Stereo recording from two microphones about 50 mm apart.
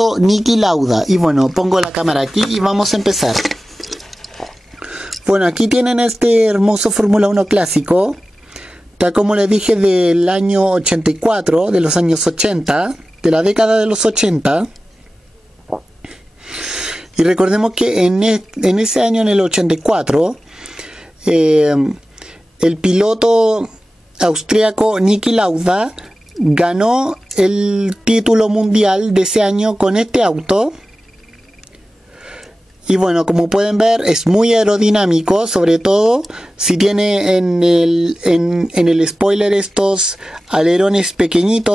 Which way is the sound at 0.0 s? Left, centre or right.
Centre.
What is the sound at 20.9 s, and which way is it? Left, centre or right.
Speech, centre.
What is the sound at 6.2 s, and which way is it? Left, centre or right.
Speech, right.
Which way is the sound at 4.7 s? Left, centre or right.
Centre.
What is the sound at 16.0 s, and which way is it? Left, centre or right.
Speech, centre.